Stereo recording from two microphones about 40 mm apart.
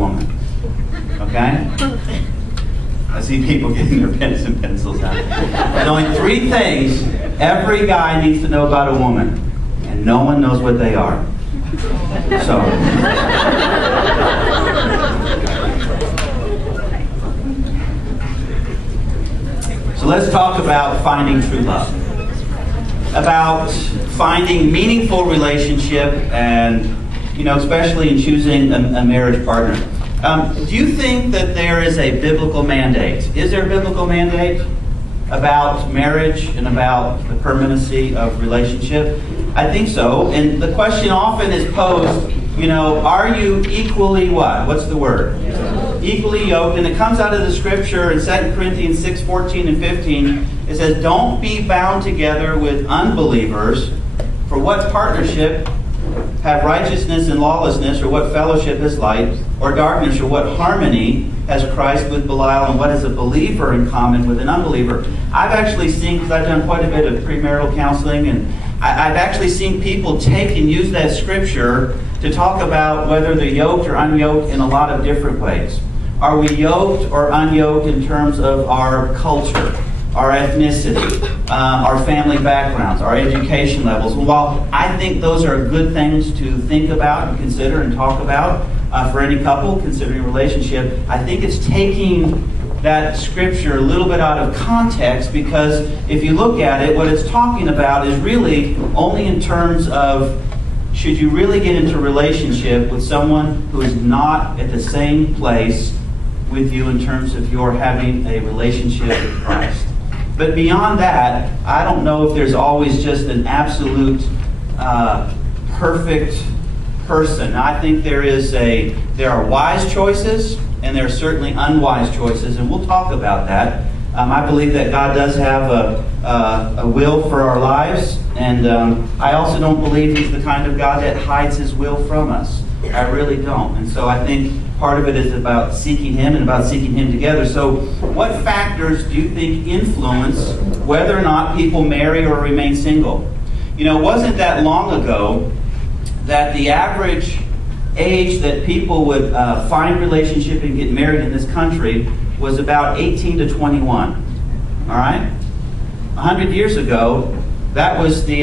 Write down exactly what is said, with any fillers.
woman. Okay? I see people getting their pens and pencils out. There's only three things every guy needs to know about a woman, and no one knows what they are. So, so let's talk about finding true love. About finding meaningful relationship, and you know, especially in choosing a, a marriage partner. Um, do you think that there is a biblical mandate? Is there a biblical mandate about marriage and about the permanency of relationship? I think so. And the question often is posed, you know, are you equally what? What's the word? Yoked. Equally yoked. And it comes out of the scripture in Second Corinthians six, fourteen and fifteen. It says, don't be bound together with unbelievers, for what partnership have righteousness and lawlessness, or what fellowship is light, or darkness, or what harmony has Christ with Belial, and what is a believer in common with an unbeliever? I've actually seen, because I've done quite a bit of premarital counseling, and I, I've actually seen people take and use that scripture to talk about whether they're yoked or unyoked in a lot of different ways. Are we yoked or unyoked in terms of our culture, our ethnicity, um, our family backgrounds, our education levels? And while I think those are good things to think about and consider and talk about uh, for any couple considering a relationship, I think it's taking that scripture a little bit out of context, because if you look at it, what it's talking about is really only in terms of, should you really get into a relationship with someone who is not at the same place with you in terms of your having a relationship with Christ. But beyond that, I don't know if there's always just an absolute uh, perfect person. I think there is a there are wise choices, and there are certainly unwise choices, and we'll talk about that. Um, I believe that God does have a, a, a will for our lives, and um, I also don't believe He's the kind of God that hides His will from us. I really don't. And so I think part of it is about seeking Him and about seeking Him together. So what factors do you think influence whether or not people marry or remain single? You know, it wasn't that long ago that the average age that people would uh, find relationship and get married in this country was about eighteen to twenty-one. All right? A hundred years ago, that was the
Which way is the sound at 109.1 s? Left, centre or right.
Left.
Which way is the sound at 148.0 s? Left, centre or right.
Right.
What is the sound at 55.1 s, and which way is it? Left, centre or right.
A man's voice, centre.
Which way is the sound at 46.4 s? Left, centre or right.
Right.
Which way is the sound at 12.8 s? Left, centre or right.
Left.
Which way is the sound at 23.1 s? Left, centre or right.
Centre.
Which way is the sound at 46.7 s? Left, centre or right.
Centre.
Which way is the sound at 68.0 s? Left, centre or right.
Centre.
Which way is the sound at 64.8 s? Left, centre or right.
Centre.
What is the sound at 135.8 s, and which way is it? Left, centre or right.
A man's voice, right.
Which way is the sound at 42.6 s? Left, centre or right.
Centre.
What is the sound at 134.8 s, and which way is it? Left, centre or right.
A man's voice, right.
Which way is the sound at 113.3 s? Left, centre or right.
Centre.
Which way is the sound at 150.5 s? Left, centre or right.
Centre.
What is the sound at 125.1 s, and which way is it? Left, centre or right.
A man's voice, centre.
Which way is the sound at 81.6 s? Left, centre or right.
Centre.